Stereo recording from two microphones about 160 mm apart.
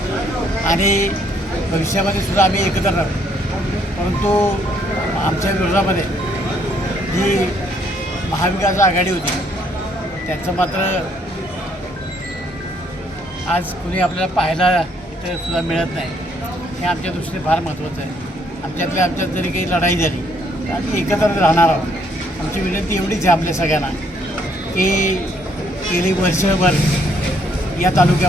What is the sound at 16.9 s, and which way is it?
Speech, 5° left (ahead or behind).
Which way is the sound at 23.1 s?
15° left (ahead or behind).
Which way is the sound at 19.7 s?
15° left (ahead or behind).